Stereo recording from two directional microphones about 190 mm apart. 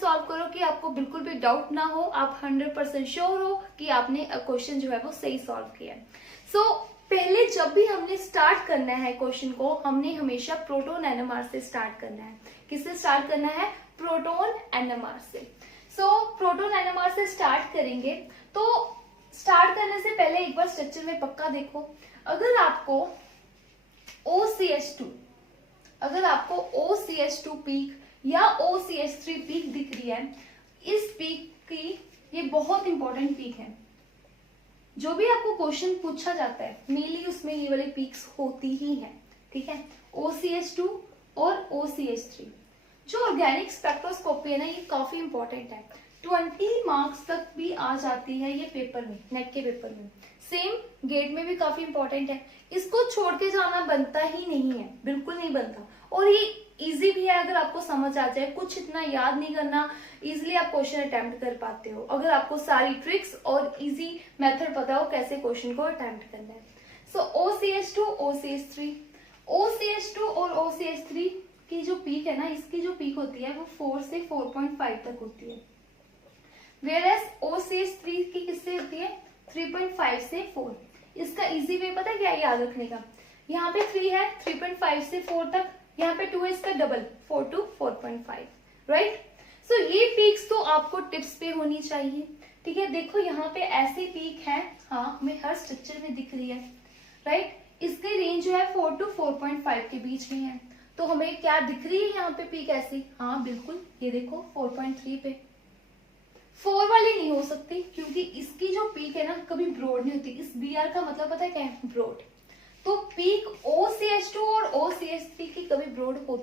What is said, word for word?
Solve करो कि आपको बिल्कुल भी डाउट ना हो, आप हंड्रेड परसेंट श्योर हो कि आपने क्वेश्चन जो है वो सही सॉल्व किया है। सो so, पहले जब भी हमने स्टार्ट करना है क्वेश्चन को, हमने हमेशा प्रोटॉन एनएमआर से स्टार्ट करना है। किससे स्टार्ट करना है? प्रोटॉन एनएमआर से। सो so, प्रोटॉन एनएमआर से स्टार्ट करेंगे तो स्टार्ट करने से पहले एक बार स्ट्रक्चर में पक्का देखो। अगर आपको ओ सी एच टू अगर आपको ओ सी एच टू पीक या ओ सी एच थ्री पीक दिख रही है, इस पीक की, ये बहुत इंपॉर्टेंट पीक है। जो भी आपको क्वेश्चन पूछा जाता है मेनली उसमें ये वाली पीक्स होती ही है, ठीक है, ओ सी एच टू और ओ सी एच थ्री। जो ऑर्गेनिक स्पेक्ट्रोस्कोपी है ना, ये काफी इंपॉर्टेंट है। ट्वेंटी मार्क्स तक भी आ जाती है ये पेपर में, नेट के पेपर में। सेम गेट में भी काफी इंपॉर्टेंट है। इसको छोड़ के जाना बनता ही नहीं है, बिल्कुल नहीं बनता। और ये इजी भी है अगर आपको समझ आ जाए, कुछ इतना याद नहीं करना, इजिली आप क्वेश्चन अटेम्प्ट कर पाते हो अगर आपको सारी ट्रिक्स और इजी मेथड पता हो कैसे क्वेश्चन को अटेम्प्ट करना है। सो ओ सी एच टू, ओ सी एच थ्री, ओ सी एच टू और ओ सी एच थ्री की जो पीक है ना, इसकी जो पीक होती है वो फोर से फोर पॉइंट फाइव तक होती है। वेयरएज ओ सी एच थ्री की किससे होती है? थ्री पॉइंट फाइव से फोर। इसका इजी वे पता है क्या याद रखने का? यहाँ पे थ्री है, थ्री पॉइंट फाइव से फोर तक, यहाँ पे टू है, इसका double four to four point five, right. सो ये पीक्स तो आपको टिप्स पे होनी चाहिए, ठीक है। देखो यहाँ पे ऐसे पीक है, हाँ हमें हर स्ट्रक्चर में दिख रही है, राइट। इसकी रेंज जो है four to four point five के बीच में है, तो हमें क्या दिख रही है यहाँ पे पीक ऐसी? हाँ बिल्कुल, ये देखो फोर पॉइंट थ्री पे। फोर वाली नहीं हो सकती क्योंकि इसकी जो पीक है ना कभी ब्रॉड नहीं होती। इस बी आर का मतलब पता है क्या है? ब्रॉड। तो पीक ओ सी एच टू और ओ सी एच थ्री की कभी ब्रॉड होती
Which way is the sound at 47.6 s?
5° right (ahead or behind).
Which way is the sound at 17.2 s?
20° right (ahead or behind).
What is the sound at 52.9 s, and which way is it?
A woman's voice, 20° right (ahead or behind).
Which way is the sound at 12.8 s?
10° right (ahead or behind).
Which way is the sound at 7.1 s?
15° right (ahead or behind).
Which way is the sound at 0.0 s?
5° right (ahead or behind).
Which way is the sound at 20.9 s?
15° right (ahead or behind).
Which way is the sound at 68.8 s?
15° right (ahead or behind).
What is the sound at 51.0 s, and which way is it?
A woman's voice, 20° right (ahead or behind).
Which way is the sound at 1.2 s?
5° right (ahead or behind).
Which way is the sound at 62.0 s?
10° right (ahead or behind).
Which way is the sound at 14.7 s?
25° right (ahead or behind).